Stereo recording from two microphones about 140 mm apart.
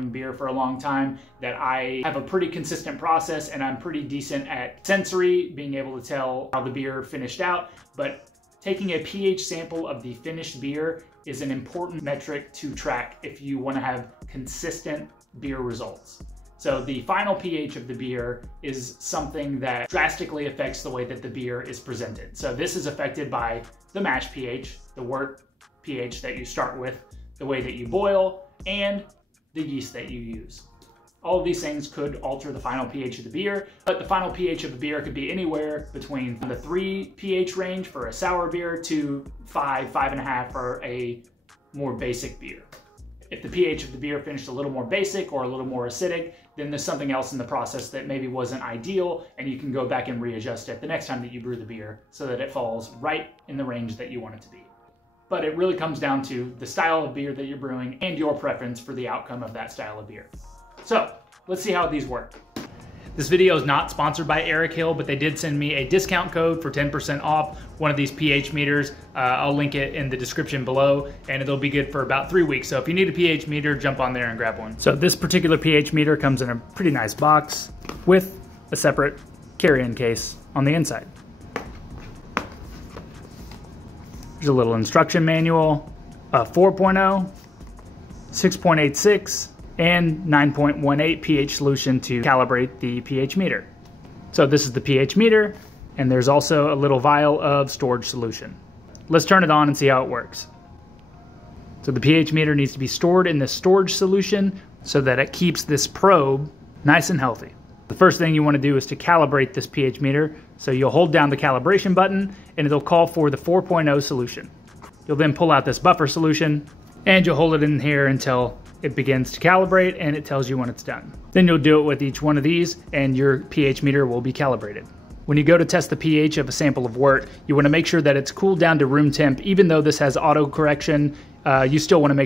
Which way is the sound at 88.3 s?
15° left (ahead or behind).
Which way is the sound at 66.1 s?
Centre (ahead or behind).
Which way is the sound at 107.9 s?
10° left (ahead or behind).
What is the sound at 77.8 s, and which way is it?
Speech, 10° left (ahead or behind).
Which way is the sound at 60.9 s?
5° right (ahead or behind).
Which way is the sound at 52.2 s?
5° right (ahead or behind).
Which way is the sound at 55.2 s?
5° right (ahead or behind).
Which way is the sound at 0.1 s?
5° right (ahead or behind).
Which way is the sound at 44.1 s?
5° right (ahead or behind).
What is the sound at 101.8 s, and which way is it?
Speech, 10° left (ahead or behind).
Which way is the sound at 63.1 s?
5° left (ahead or behind).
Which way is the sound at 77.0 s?
30° left (ahead or behind).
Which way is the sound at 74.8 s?
15° left (ahead or behind).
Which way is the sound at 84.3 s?
15° left (ahead or behind).